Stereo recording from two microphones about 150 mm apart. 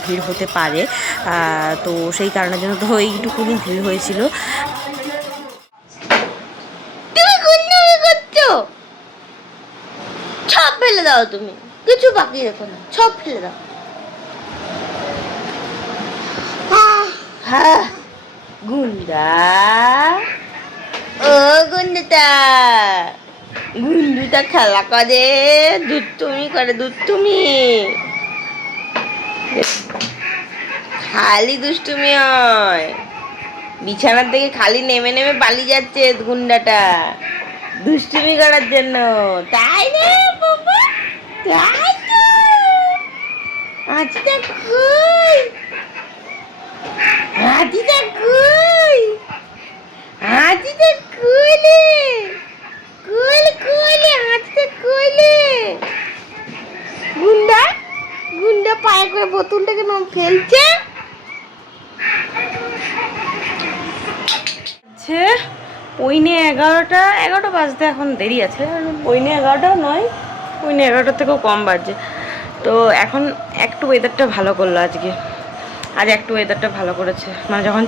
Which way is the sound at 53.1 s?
15° left (ahead or behind).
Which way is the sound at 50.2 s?
10° left (ahead or behind).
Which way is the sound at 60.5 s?
Centre (ahead or behind).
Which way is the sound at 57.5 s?
15° left (ahead or behind).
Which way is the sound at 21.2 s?
Centre (ahead or behind).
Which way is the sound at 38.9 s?
20° left (ahead or behind).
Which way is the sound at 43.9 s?
25° left (ahead or behind).